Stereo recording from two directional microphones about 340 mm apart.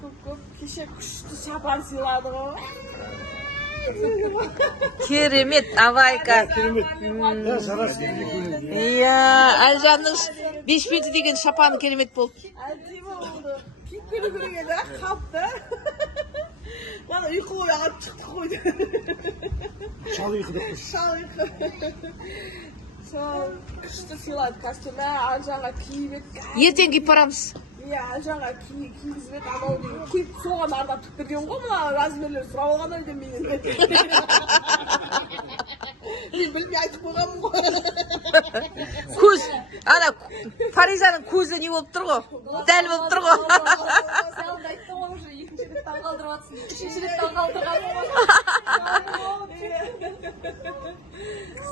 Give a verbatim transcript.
Kеше күшті шапан сыйлады ғой. Керемет, Абайка. Иә, Әлжанның бешпеті деген шапаны керемет болды. Әдемі болды. Күлі-күлі еді, қапты. Бана ұйқы ой, ағып шықты қойды. Шал ұйқы деп қойды. Шал ұйқы. Сол күшті сыйлады костюмі, Әлжанға киіп еді. Ертең киіп барамыз. Иә, Әлжанға киізіп еді, анау дейін. Құйып соған ардап түктірген ғой, мұна размерлер сұрап алған өйден менен. Мен білмей айтып қойғанмын ғой. Көз, ана, Фаризаның көзі не болып тұр ғой? Дәл болып тұр ғой. Сәлімді айттың ғой, уже екінші рет таңғалдырып атсың. Үшінші рет таңғалдырғаным ғой.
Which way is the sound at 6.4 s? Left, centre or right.
Left.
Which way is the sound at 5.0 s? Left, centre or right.
Centre.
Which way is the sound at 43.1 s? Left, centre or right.
Centre.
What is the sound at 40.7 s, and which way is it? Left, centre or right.
A man's voice, centre.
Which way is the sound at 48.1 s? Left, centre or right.
Centre.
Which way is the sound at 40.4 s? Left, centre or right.
Left.